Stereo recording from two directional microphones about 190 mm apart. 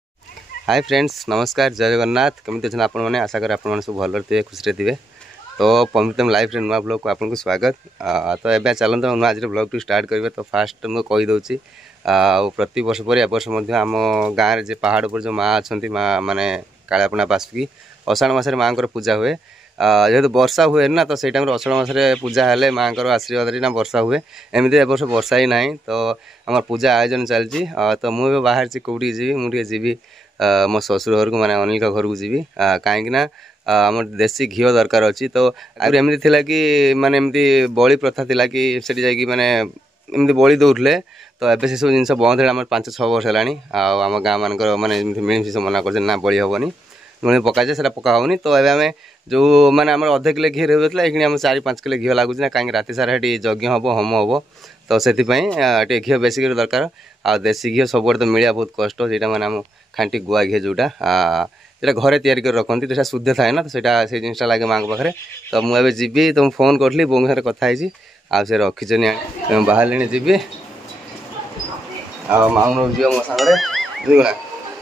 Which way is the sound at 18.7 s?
Centre (ahead or behind).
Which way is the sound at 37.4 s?
Centre (ahead or behind).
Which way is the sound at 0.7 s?
Centre (ahead or behind).